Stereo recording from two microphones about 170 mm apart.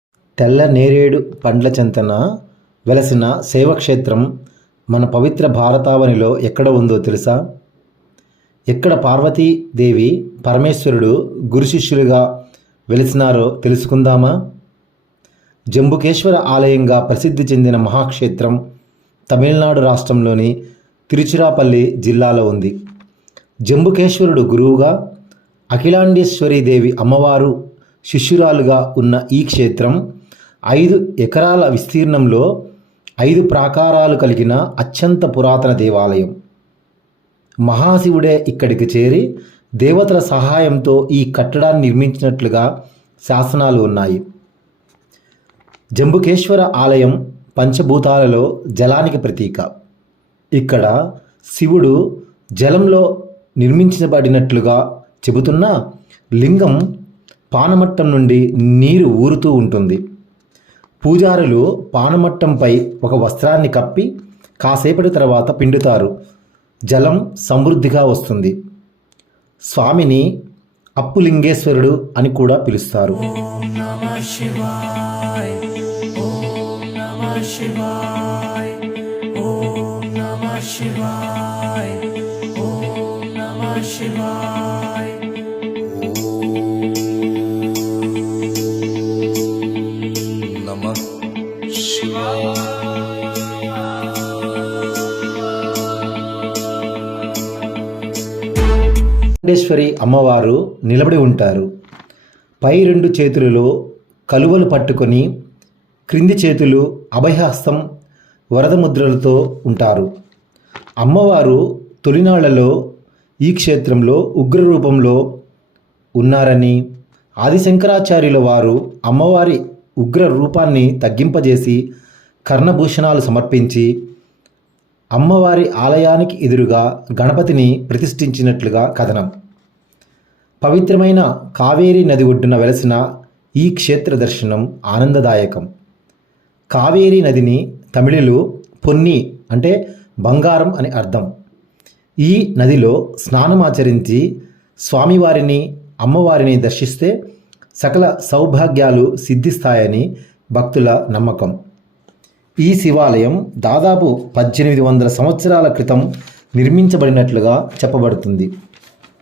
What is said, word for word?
తెల్ల నేరేడు పండ్ల చెంతన వెలసిన శైవక్షేత్రం మన పవిత్ర భారతావనిలో ఎక్కడ ఉందో తెలుసా? ఎక్కడ పార్వతీదేవి పరమేశ్వరుడు గురు శిష్యులుగా వెలిసినారో తెలుసుకుందామా? జంబుకేశ్వర ఆలయంగా ప్రసిద్ధి చెందిన మహాక్షేత్రం తమిళనాడు రాష్ట్రంలోని తిరుచిరాపల్లి జిల్లాలో ఉంది. జంబుకేశ్వరుడు గురువుగా, అఖిలాండేశ్వరీదేవి అమ్మవారు శిష్యురాలుగా ఉన్న ఈ క్షేత్రం ఐదు ఎకరాల విస్తీర్ణంలో ఐదు ప్రాకారాలు కలిగిన అత్యంత పురాతన దేవాలయం. మహాశివుడే ఇక్కడికి చేరి దేవతల సహాయంతో ఈ కట్టడాన్ని నిర్మించినట్లుగా శాసనాలు ఉన్నాయి. జంబుకేశ్వర ఆలయం పంచభూతాలలో జలానికి ప్రతీక. ఇక్కడ శివుడు జలంలో నిర్మించబడినట్లుగా చెబుతున్న లింగం పానమట్టం నుండి నీరు ఊరుతూ ఉంటుంది. పూజారులు పానమట్టంపై ఒక వస్త్రాన్ని కప్పి కాసేపటి తర్వాత పిండుతారు. జలం సమృద్ధిగా వస్తుంది. స్వామిని అప్పులింగేశ్వరుడు అని కూడా పిలుస్తారు. అఖిలాండేశ్వరి అమ్మవారు నిలబడి ఉంటారు. పై రెండు చేతులలో కలువలు పట్టుకొని, క్రింది చేతులు అభయహస్తం వరదముద్రలతో ఉంటారు. అమ్మవారు తొలినాళ్లలో ఈ క్షేత్రంలో ఉగ్రరూపంలో ఉన్నారని, ఆదిశంకరాచార్యుల వారు అమ్మవారి ఉగ్ర రూపాన్ని తగ్గింపజేసి కర్ణభూషణాలు సమర్పించి అమ్మవారి ఆలయానికి ఎదురుగా గణపతిని ప్రతిష్ఠించినట్లుగా కథనం. పవిత్రమైన కావేరీ నది ఒడ్డున వెలసిన ఈ క్షేత్ర దర్శనం ఆనందదాయకం. కావేరీ నదిని తమిళులు పొన్ని అంటే బంగారం అని అర్థం. ఈ నదిలో స్నానమాచరించి స్వామివారిని అమ్మవారిని దర్శిస్తే సకల సౌభాగ్యాలు సిద్ధిస్తాయని భక్తుల నమ్మకం. ఈ శివాలయం దాదాపు పద్దెనిమిది వందల సంవత్సరాల క్రితం నిర్మించబడినట్లుగా చెప్పబడుతుంది.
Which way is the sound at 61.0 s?
55° right (ahead or behind).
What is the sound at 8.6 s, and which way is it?
Speech, 50° right (ahead or behind).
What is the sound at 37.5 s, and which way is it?
Speech, 55° right (ahead or behind).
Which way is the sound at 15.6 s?
45° right (ahead or behind).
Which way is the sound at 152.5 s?
65° right (ahead or behind).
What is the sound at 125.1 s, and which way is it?
Speech, 50° right (ahead or behind).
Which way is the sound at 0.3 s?
50° right (ahead or behind).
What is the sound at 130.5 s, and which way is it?
Speech, 50° right (ahead or behind).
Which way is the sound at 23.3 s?
45° right (ahead or behind).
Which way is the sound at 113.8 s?
50° right (ahead or behind).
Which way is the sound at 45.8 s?
50° right (ahead or behind).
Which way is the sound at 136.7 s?
55° right (ahead or behind).